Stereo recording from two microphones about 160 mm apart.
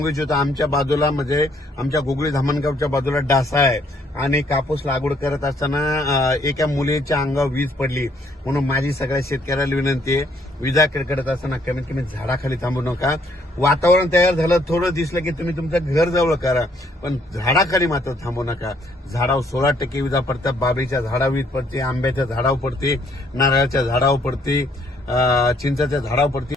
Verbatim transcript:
होता आमच्या बाजूला म्हणजे आमच्या गुगळी धामणगावच्या बाजूला डासा आहे आणि कापूस लागवड करत असताना एका मुलीच्या अंगावर वीज पडली. म्हणून माझी सगळ्या शेतकऱ्याला विनंती आहे, विजा कडकडत असताना कमीत कमी झाडाखाली थांबू नका. वातावरण तयार झालं, थोडं दिसलं की तुम्ही तुमचं घर जवळ करा, पण झाडाखाली मात्र थांबू नका. झाडावर सोळा टक्के विजा पडतात, बाबळीच्या झाडावर वीज पडते, आंब्याच्या झाडावर पडते, नारळाच्या झाडावर पडते, चिंचाच्या झाडावर पडते.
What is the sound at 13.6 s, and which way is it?
A man's voice, 15° left (ahead or behind).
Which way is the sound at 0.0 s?
20° left (ahead or behind).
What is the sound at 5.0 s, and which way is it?
A man's voice, 20° left (ahead or behind).